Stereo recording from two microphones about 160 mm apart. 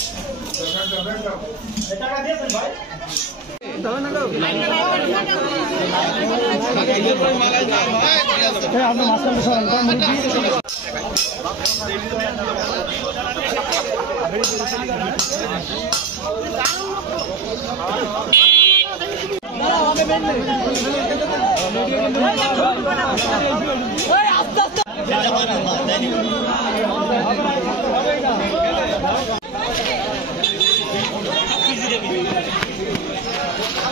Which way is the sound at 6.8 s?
65° left (ahead or behind).